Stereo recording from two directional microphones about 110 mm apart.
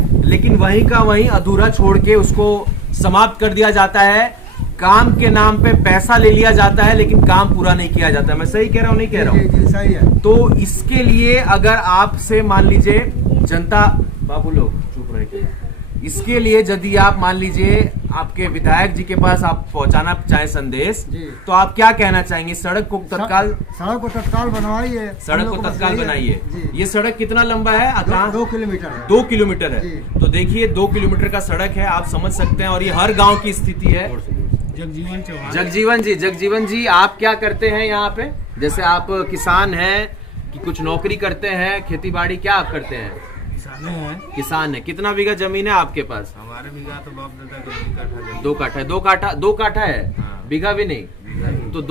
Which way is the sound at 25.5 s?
30° left (ahead or behind).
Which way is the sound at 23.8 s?
15° right (ahead or behind).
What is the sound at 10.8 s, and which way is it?
Speech, 20° left (ahead or behind).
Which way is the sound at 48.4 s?
Centre (ahead or behind).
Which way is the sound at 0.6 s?
15° left (ahead or behind).